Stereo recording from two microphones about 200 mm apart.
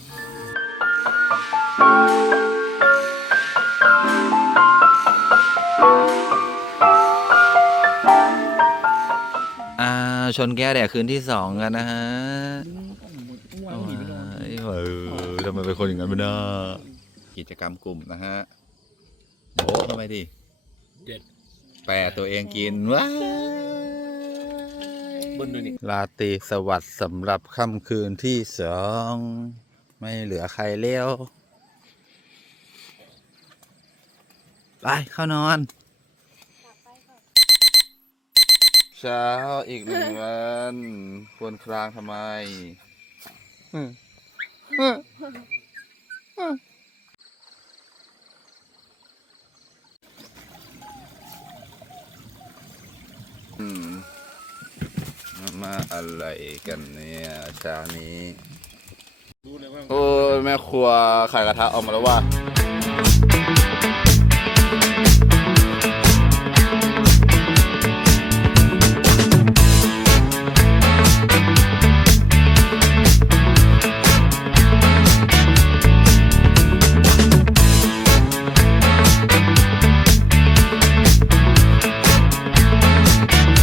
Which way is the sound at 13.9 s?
5° left (ahead or behind).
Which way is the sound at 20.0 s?
30° left (ahead or behind).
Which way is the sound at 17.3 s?
35° left (ahead or behind).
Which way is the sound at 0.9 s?
Centre (ahead or behind).